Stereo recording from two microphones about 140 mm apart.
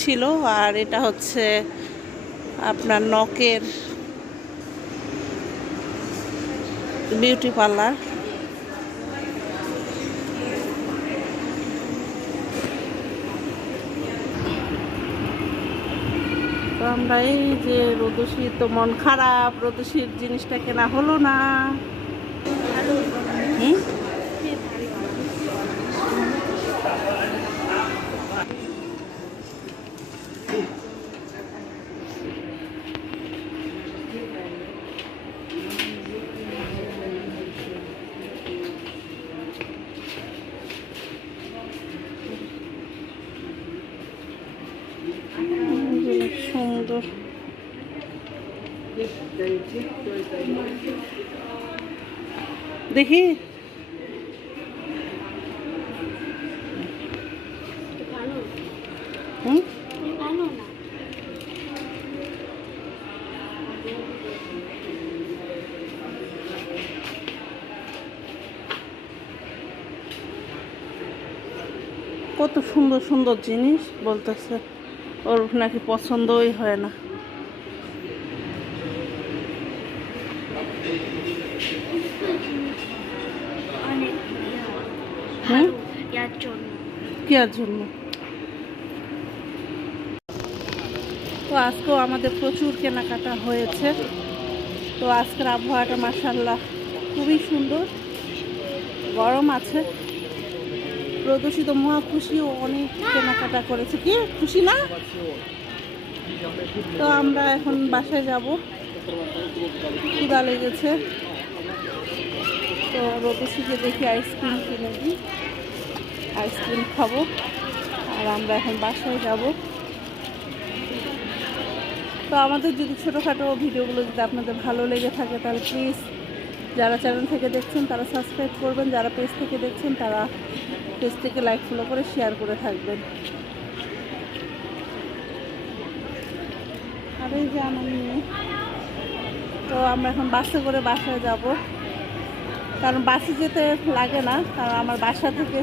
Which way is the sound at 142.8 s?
15° right (ahead or behind).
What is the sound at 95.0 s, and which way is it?
Speech, 15° right (ahead or behind).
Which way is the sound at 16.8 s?
30° right (ahead or behind).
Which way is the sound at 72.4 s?
15° right (ahead or behind).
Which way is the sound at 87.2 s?
20° right (ahead or behind).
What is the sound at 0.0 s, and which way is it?
A woman's voice, 25° right (ahead or behind).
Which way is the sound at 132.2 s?
25° right (ahead or behind).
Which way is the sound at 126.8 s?
25° right (ahead or behind).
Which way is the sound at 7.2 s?
25° right (ahead or behind).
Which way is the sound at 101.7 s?
25° right (ahead or behind).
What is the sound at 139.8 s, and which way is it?
A woman's voice, 15° right (ahead or behind).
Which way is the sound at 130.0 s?
25° right (ahead or behind).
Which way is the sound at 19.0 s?
30° right (ahead or behind).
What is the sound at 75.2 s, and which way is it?
Speech, 10° right (ahead or behind).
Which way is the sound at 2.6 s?
15° right (ahead or behind).